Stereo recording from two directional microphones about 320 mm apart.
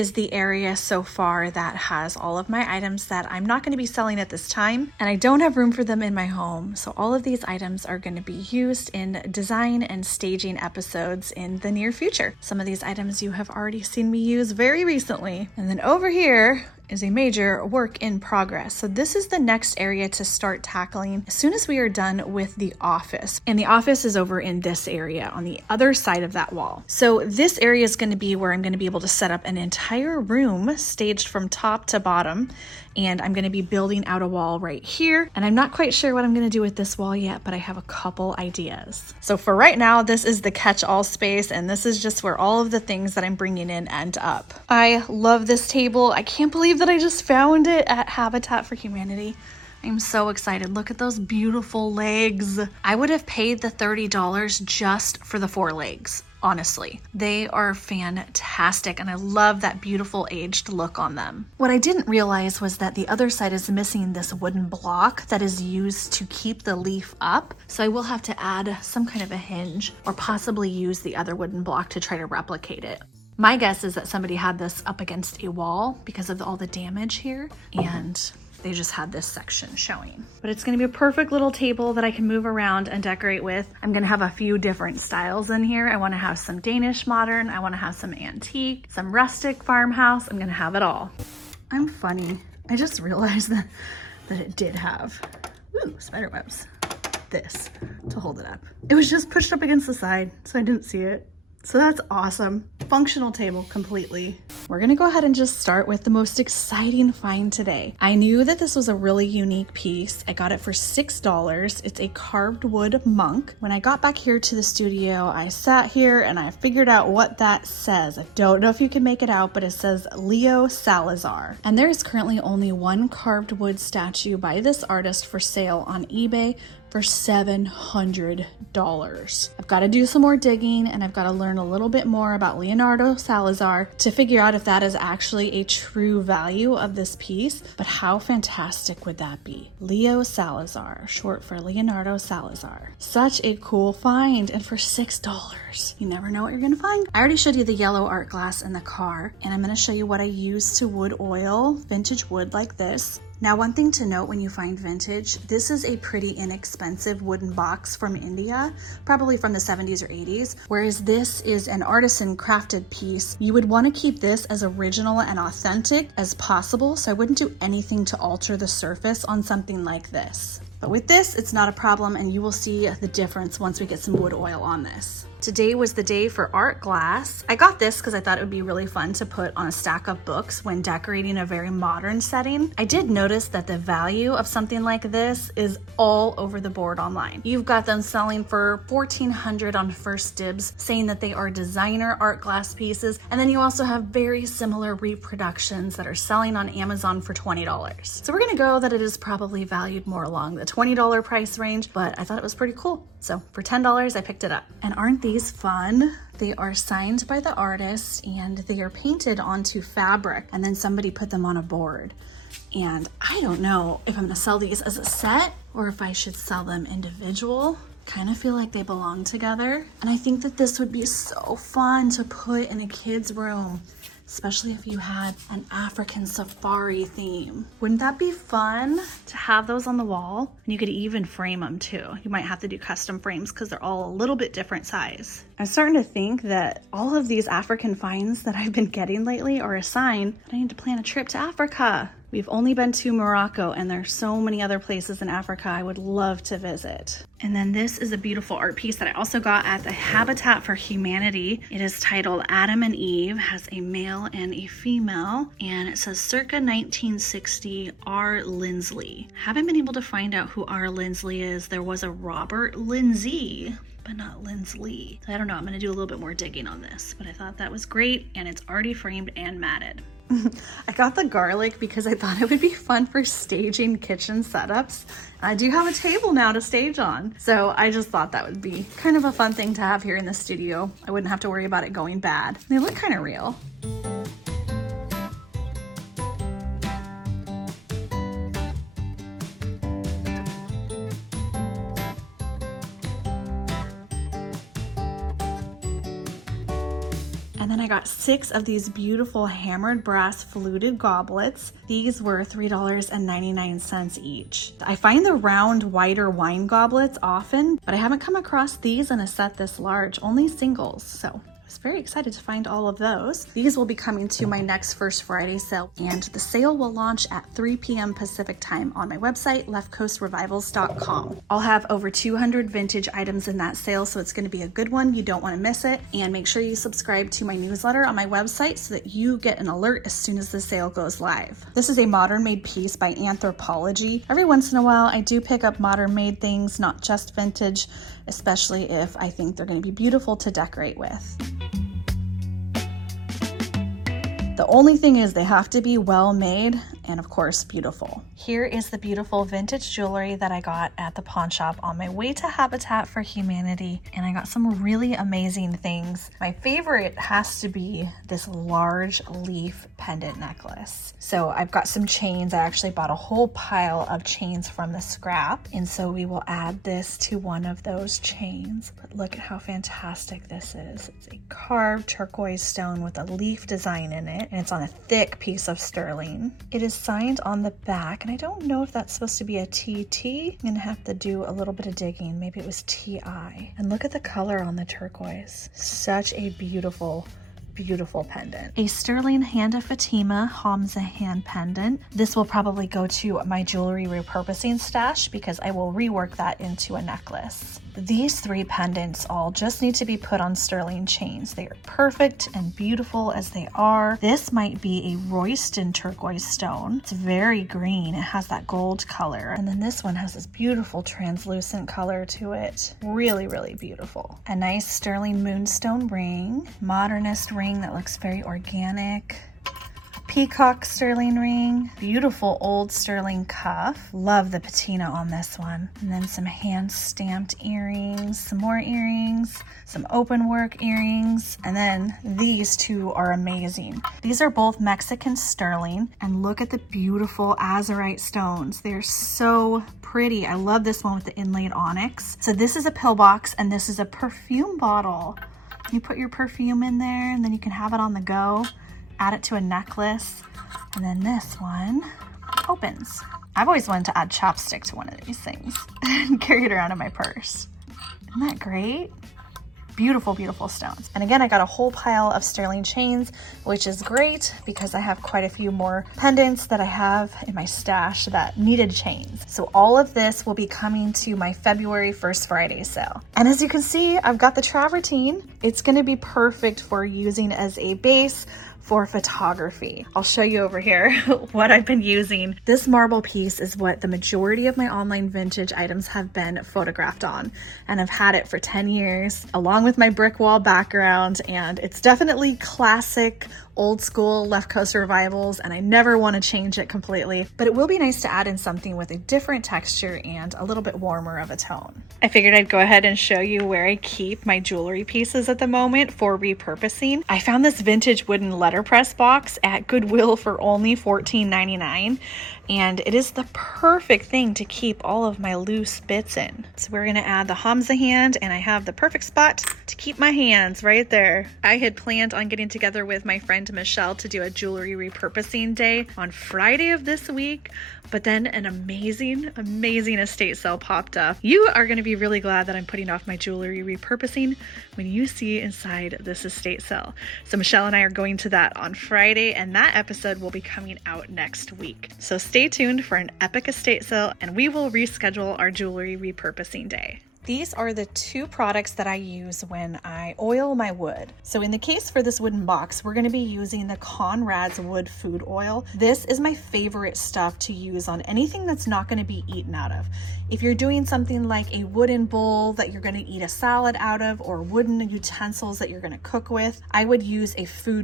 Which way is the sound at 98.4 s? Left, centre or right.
Centre.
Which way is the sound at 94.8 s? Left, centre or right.
Centre.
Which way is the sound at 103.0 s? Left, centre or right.
Right.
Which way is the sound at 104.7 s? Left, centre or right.
Centre.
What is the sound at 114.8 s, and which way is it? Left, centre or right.
A woman's voice, centre.